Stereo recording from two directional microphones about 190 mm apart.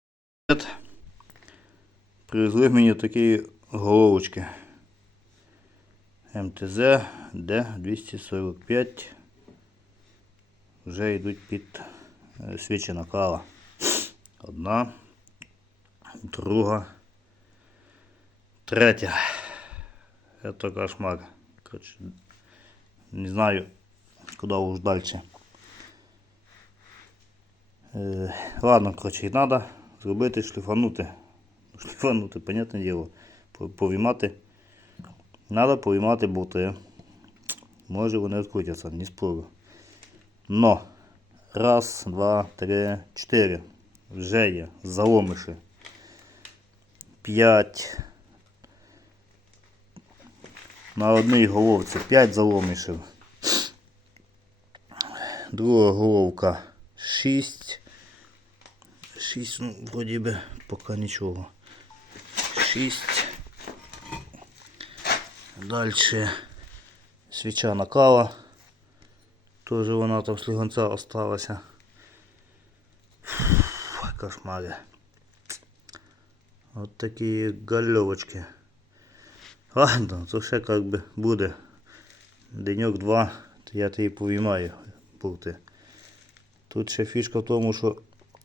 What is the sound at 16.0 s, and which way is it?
Speech, 15° right (ahead or behind).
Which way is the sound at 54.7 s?
25° right (ahead or behind).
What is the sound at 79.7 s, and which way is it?
Speech, 15° right (ahead or behind).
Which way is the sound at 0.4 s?
Centre (ahead or behind).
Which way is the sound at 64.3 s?
45° right (ahead or behind).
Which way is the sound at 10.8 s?
10° right (ahead or behind).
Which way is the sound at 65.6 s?
25° right (ahead or behind).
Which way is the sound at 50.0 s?
30° right (ahead or behind).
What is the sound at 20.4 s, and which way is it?
Speech, 10° right (ahead or behind).